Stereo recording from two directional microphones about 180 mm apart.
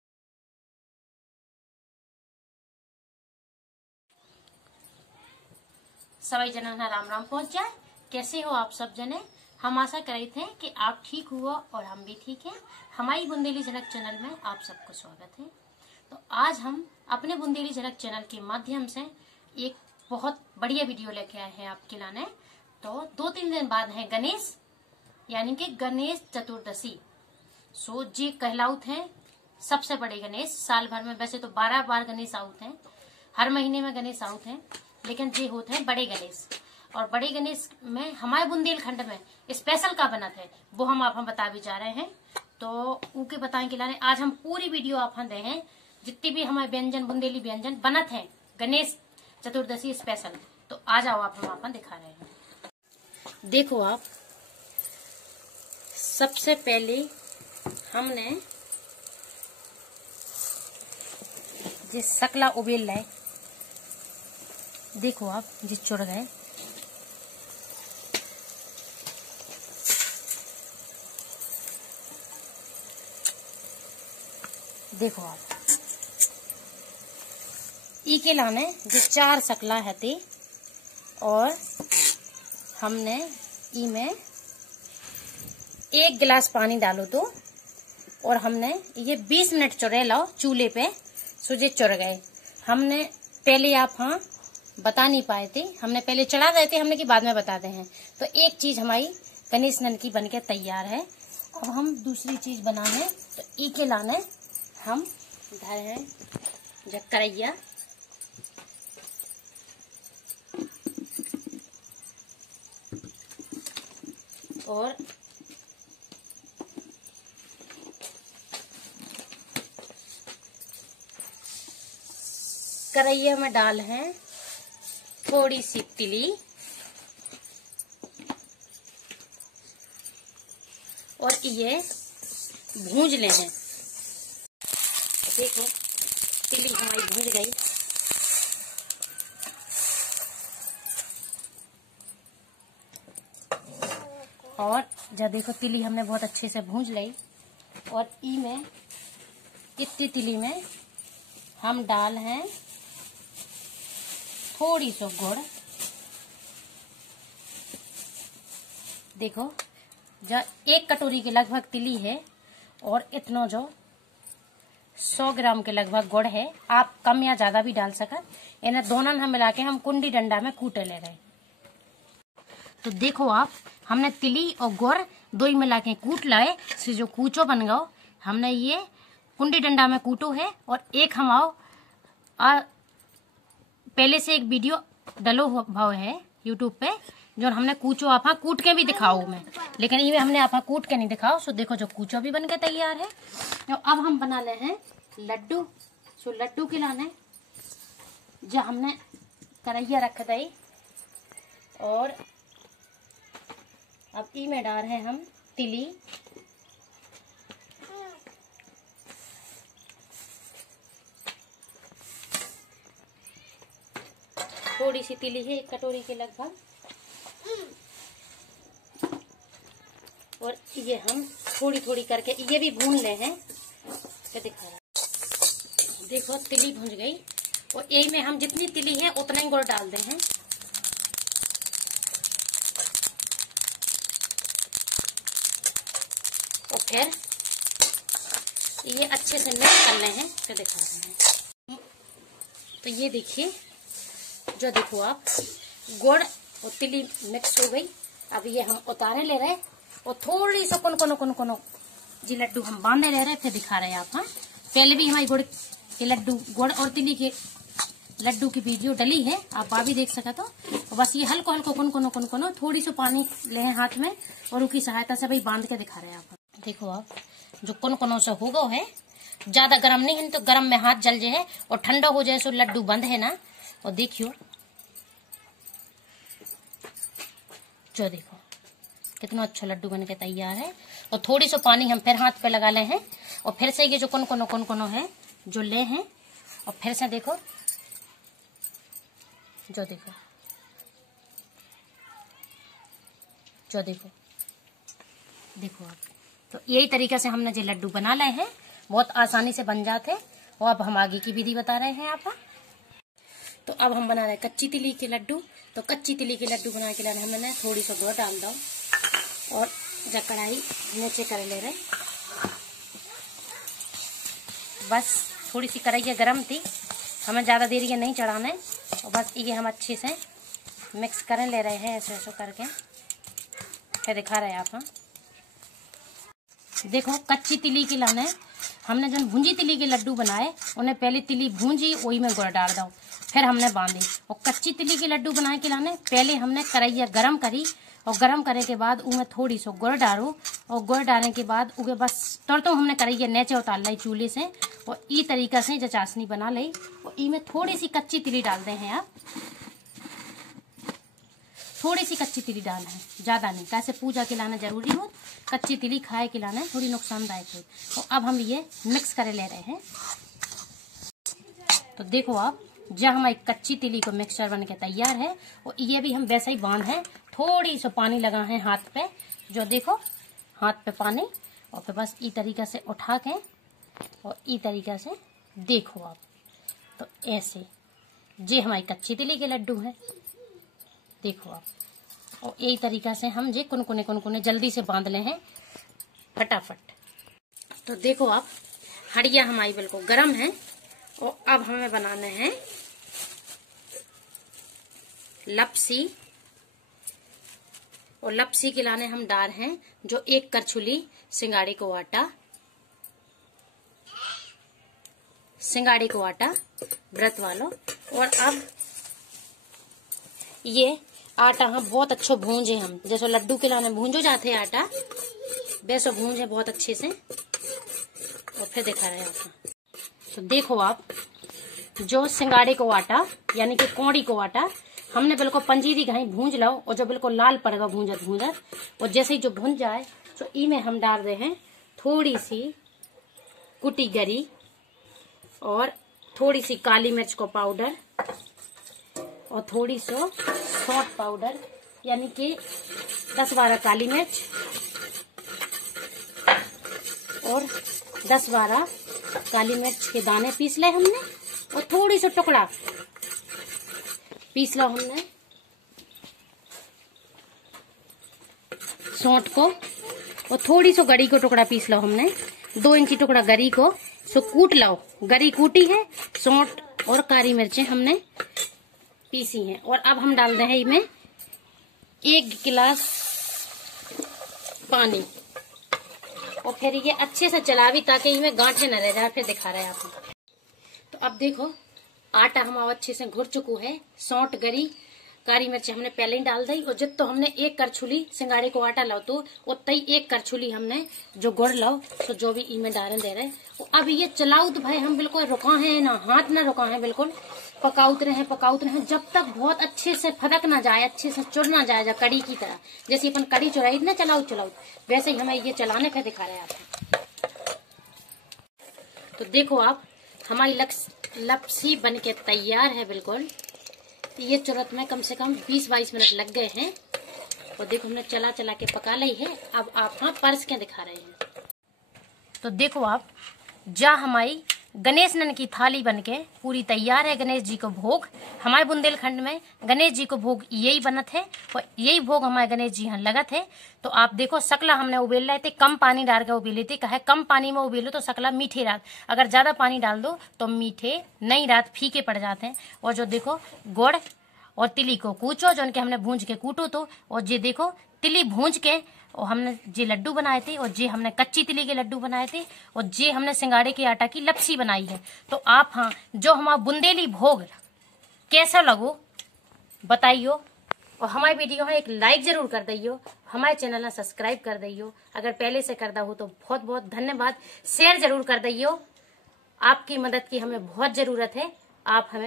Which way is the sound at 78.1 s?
15° left (ahead or behind).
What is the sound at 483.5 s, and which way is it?
A woman's voice, 60° left (ahead or behind).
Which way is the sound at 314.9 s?
5° left (ahead or behind).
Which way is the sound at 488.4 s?
55° left (ahead or behind).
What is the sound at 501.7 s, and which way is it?
A woman's voice, 50° left (ahead or behind).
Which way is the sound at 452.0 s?
40° left (ahead or behind).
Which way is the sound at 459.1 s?
55° left (ahead or behind).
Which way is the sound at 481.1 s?
55° left (ahead or behind).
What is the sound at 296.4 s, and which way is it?
A woman's voice, 15° right (ahead or behind).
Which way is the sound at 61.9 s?
10° left (ahead or behind).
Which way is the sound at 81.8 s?
Centre (ahead or behind).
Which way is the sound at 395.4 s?
65° left (ahead or behind).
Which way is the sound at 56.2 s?
70° left (ahead or behind).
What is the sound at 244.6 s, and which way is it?
Speech, 60° left (ahead or behind).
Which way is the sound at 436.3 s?
15° left (ahead or behind).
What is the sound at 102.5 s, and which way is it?
Speech, 30° left (ahead or behind).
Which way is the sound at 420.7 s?
30° left (ahead or behind).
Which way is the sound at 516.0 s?
60° left (ahead or behind).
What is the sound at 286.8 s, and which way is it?
Speech, centre (ahead or behind).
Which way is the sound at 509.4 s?
55° left (ahead or behind).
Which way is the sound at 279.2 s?
20° left (ahead or behind).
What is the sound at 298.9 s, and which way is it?
A woman's voice, 15° left (ahead or behind).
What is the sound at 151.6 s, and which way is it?
Speech, 25° left (ahead or behind).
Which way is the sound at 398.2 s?
70° left (ahead or behind).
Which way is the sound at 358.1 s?
15° left (ahead or behind).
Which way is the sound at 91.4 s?
15° left (ahead or behind).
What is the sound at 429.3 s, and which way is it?
Speech, 25° left (ahead or behind).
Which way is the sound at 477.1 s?
40° left (ahead or behind).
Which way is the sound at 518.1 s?
55° left (ahead or behind).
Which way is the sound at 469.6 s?
50° left (ahead or behind).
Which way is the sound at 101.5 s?
20° left (ahead or behind).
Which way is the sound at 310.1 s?
60° left (ahead or behind).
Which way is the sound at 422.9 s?
35° left (ahead or behind).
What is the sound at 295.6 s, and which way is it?
Speech, centre (ahead or behind).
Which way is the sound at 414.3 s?
55° left (ahead or behind).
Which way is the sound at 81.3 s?
15° left (ahead or behind).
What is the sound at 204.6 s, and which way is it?
A woman's voice, 45° left (ahead or behind).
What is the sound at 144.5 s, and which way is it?
Speech, 10° left (ahead or behind).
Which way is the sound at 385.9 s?
20° left (ahead or behind).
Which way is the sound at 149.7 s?
15° left (ahead or behind).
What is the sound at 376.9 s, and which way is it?
A woman's voice, 20° left (ahead or behind).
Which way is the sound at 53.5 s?
70° left (ahead or behind).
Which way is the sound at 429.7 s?
15° left (ahead or behind).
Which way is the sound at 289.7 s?
15° left (ahead or behind).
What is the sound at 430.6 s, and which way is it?
Speech, 35° left (ahead or behind).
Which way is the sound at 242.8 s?
55° left (ahead or behind).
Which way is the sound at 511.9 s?
65° left (ahead or behind).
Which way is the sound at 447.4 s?
45° left (ahead or behind).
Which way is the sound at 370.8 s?
20° left (ahead or behind).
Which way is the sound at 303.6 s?
60° left (ahead or behind).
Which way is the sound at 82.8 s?
5° left (ahead or behind).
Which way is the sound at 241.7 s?
60° left (ahead or behind).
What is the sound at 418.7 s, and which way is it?
A woman's voice, 65° left (ahead or behind).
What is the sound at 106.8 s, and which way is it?
Speech, 75° left (ahead or behind).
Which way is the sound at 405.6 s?
60° left (ahead or behind).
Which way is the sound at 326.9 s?
25° left (ahead or behind).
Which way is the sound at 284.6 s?
5° right (ahead or behind).